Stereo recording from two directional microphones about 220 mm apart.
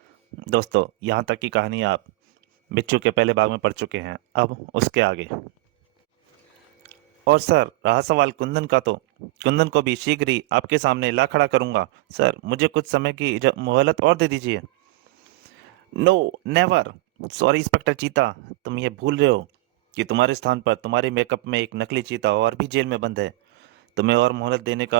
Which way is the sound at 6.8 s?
45° right (ahead or behind).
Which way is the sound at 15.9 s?
55° right (ahead or behind).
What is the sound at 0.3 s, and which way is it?
A man's voice, 50° right (ahead or behind).